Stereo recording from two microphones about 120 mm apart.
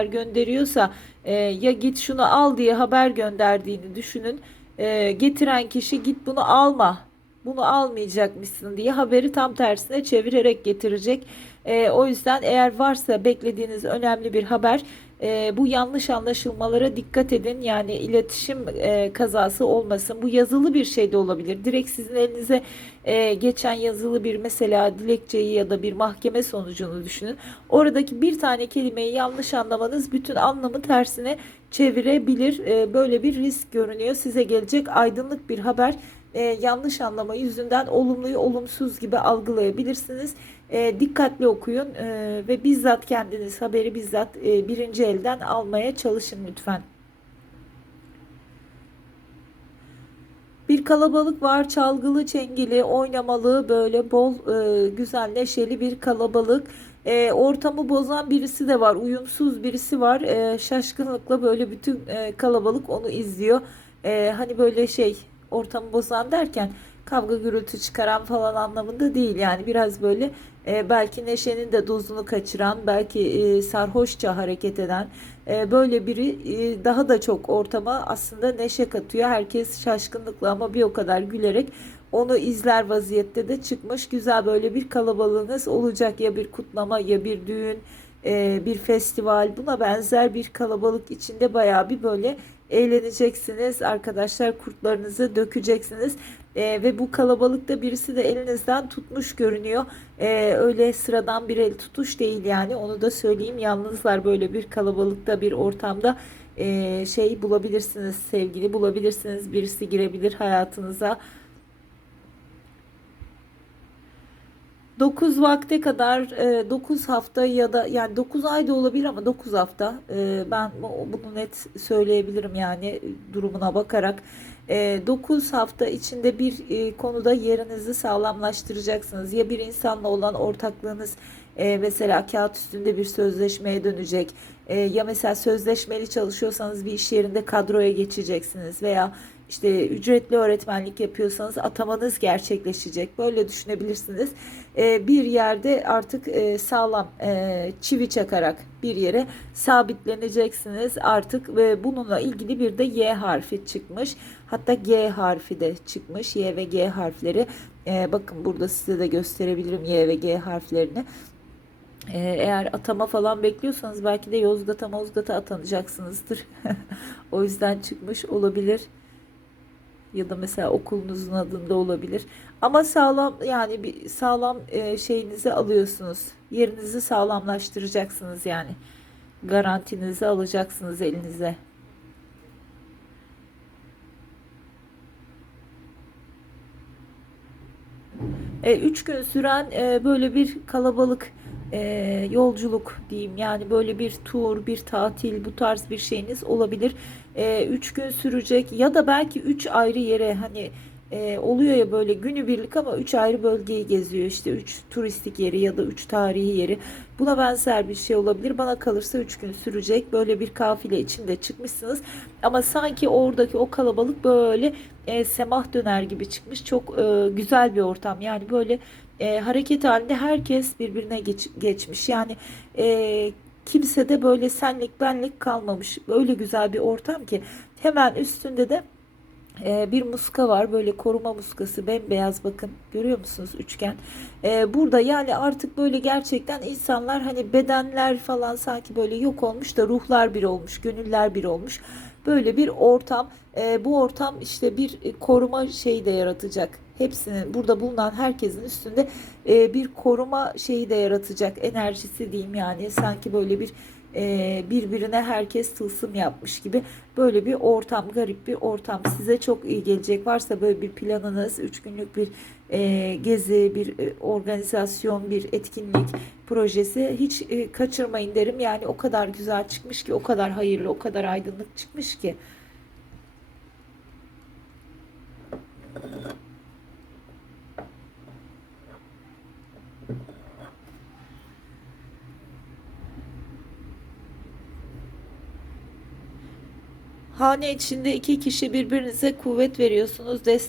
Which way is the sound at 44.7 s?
20° left (ahead or behind).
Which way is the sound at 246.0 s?
35° left (ahead or behind).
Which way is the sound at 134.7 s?
20° left (ahead or behind).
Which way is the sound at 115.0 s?
10° left (ahead or behind).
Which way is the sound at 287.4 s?
Centre (ahead or behind).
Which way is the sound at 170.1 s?
20° left (ahead or behind).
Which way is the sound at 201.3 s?
20° left (ahead or behind).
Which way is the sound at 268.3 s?
20° left (ahead or behind).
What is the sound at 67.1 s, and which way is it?
Speech, 25° left (ahead or behind).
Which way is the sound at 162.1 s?
10° left (ahead or behind).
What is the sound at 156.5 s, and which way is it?
Speech, 25° left (ahead or behind).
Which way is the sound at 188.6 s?
15° left (ahead or behind).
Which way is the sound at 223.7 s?
20° left (ahead or behind).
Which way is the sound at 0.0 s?
10° left (ahead or behind).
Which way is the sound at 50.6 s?
20° left (ahead or behind).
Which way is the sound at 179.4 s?
10° left (ahead or behind).